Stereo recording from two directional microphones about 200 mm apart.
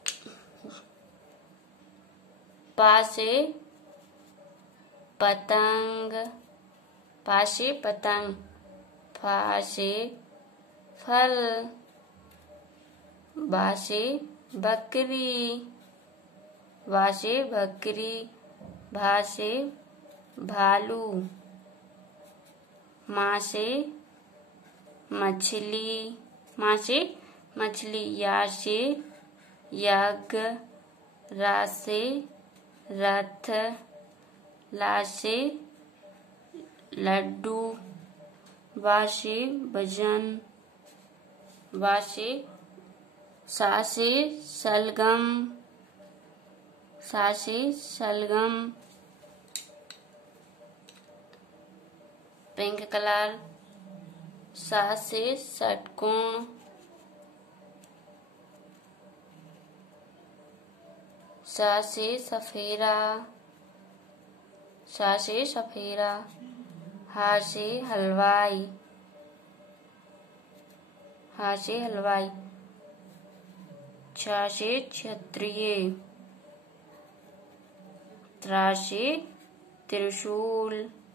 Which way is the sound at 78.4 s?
10° left (ahead or behind).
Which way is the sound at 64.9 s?
20° left (ahead or behind).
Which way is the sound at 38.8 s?
10° right (ahead or behind).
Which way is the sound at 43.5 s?
20° right (ahead or behind).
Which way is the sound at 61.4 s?
15° left (ahead or behind).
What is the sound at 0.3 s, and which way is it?
Finger snapping, 20° left (ahead or behind).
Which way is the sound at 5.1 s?
25° left (ahead or behind).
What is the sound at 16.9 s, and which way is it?
A woman's voice, 15° left (ahead or behind).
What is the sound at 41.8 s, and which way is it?
Speech, 5° right (ahead or behind).